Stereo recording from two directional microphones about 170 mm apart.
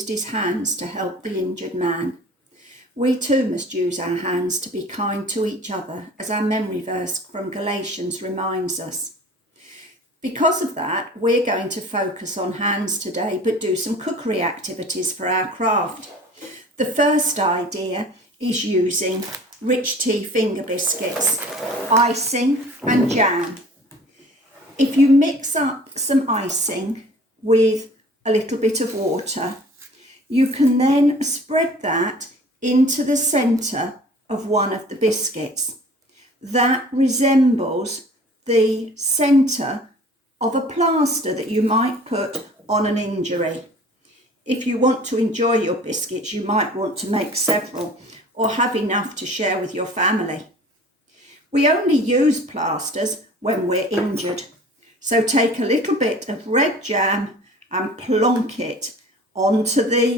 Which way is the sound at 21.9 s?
40° right (ahead or behind).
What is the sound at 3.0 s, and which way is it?
Speech, 45° right (ahead or behind).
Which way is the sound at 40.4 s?
40° right (ahead or behind).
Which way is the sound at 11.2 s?
45° right (ahead or behind).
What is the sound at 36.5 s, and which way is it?
Speech, 40° right (ahead or behind).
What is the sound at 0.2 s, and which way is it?
Speech, 45° right (ahead or behind).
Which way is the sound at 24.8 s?
45° right (ahead or behind).